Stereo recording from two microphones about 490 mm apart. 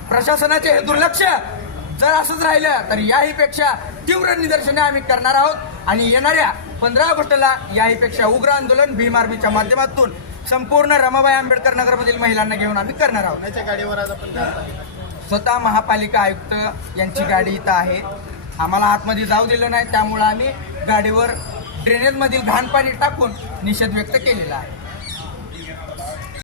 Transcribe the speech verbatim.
प्रशासनाचे हे दुर्लक्ष जर असंच राहिलं तर याहीपेक्षा तीव्र निदर्शने आम्ही करणार आहोत आणि येणाऱ्या पंधरा ऑगस्टला याहीपेक्षा उग्र आंदोलन भीम आर्मीच्या माध्यमातून संपूर्ण रमाबाई आंबेडकर नगरमधील महिलांना घेऊन आम्ही करणार आहोत. त्याच्या गाडीवर आज आपण स्वतः महापालिका आयुक्त यांची गाडी इथं आहे. आम्हाला आतमध्ये जाऊ दिलं नाही, त्यामुळे आम्ही गाडीवर ड्रेनेजमधील घाण पाणी टाकून निषेध व्यक्त केलेला आहे.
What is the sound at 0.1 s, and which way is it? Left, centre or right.
A man's voice, right.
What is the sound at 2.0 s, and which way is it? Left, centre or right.
A man's voice, right.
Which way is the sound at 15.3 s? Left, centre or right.
Right.